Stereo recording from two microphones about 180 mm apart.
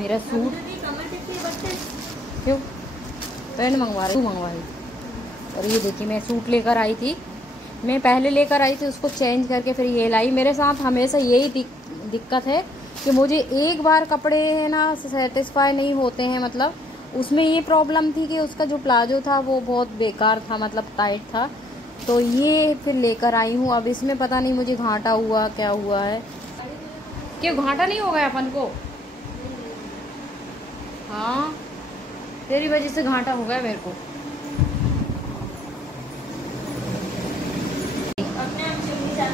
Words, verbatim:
मेरा सूट क्यों पैंट मंगवा रही मंगवा रही और ये देखिए मैं सूट लेकर आई थी, मैं पहले लेकर आई थी उसको चेंज करके फिर ये लाई। मेरे साथ हमेशा यही दिक, दिक्कत है कि मुझे एक बार कपड़े है ना सेटिस्फाई नहीं होते हैं। मतलब उसमें ये प्रॉब्लम थी कि उसका जो प्लाजो था वो बहुत बेकार था, मतलब टाइट था, तो ये फिर लेकर आई हूँ। अब इसमें पता नहीं मुझे घाटा हुआ क्या हुआ है। क्यों घाटा नहीं हो गया अपन को? हाँ तेरी वजह से घाटा हो गया मेरे को।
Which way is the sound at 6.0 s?
10° left (ahead or behind).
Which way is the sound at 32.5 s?
15° left (ahead or behind).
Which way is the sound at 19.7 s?
25° left (ahead or behind).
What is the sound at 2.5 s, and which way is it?
A woman's voice, 20° left (ahead or behind).